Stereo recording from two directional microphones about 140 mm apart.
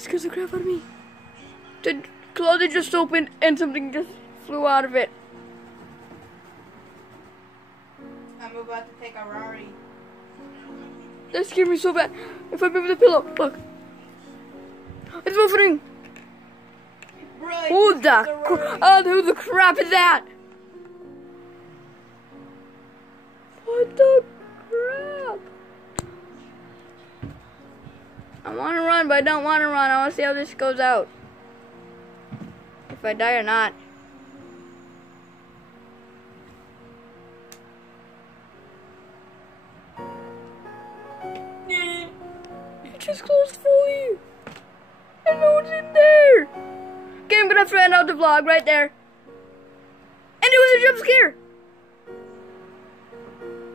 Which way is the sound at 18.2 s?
20° right (ahead or behind).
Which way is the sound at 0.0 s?
Centre (ahead or behind).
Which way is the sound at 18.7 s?
5° right (ahead or behind).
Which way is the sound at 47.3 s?
10° right (ahead or behind).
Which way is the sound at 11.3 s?
Centre (ahead or behind).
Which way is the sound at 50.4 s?
Centre (ahead or behind).